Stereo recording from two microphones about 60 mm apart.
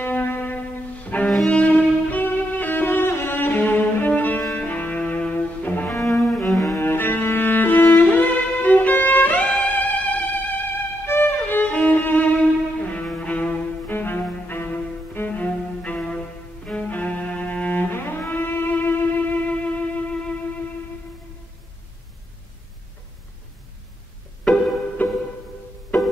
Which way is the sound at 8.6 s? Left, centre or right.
Left.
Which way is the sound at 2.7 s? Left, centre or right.
Left.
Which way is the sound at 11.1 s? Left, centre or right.
Left.